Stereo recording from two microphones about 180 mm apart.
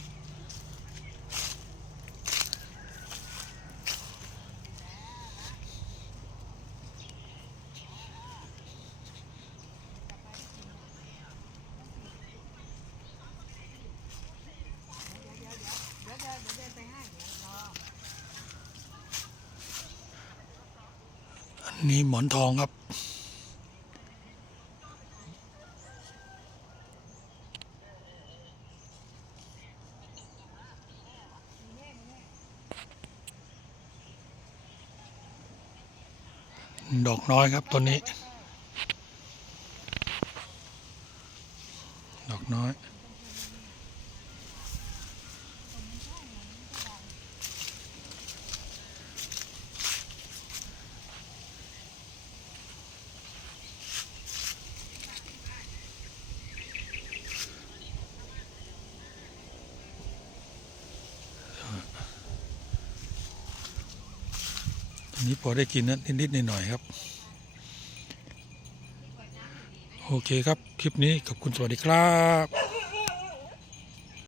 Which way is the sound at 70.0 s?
10° right (ahead or behind).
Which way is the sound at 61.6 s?
Centre (ahead or behind).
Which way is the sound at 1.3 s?
15° right (ahead or behind).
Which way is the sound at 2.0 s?
20° right (ahead or behind).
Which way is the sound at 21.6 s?
Centre (ahead or behind).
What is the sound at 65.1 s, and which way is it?
Speech, 15° right (ahead or behind).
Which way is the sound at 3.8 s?
20° right (ahead or behind).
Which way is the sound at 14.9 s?
15° right (ahead or behind).